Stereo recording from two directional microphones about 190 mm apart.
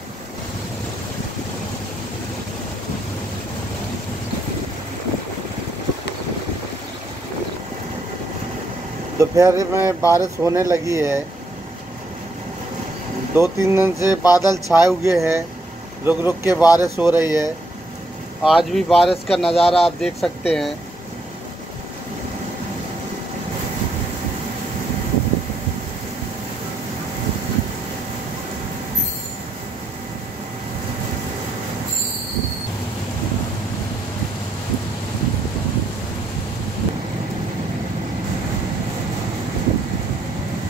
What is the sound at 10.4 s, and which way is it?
Speech, 15° right (ahead or behind).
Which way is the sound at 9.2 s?
15° right (ahead or behind).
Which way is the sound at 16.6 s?
20° left (ahead or behind).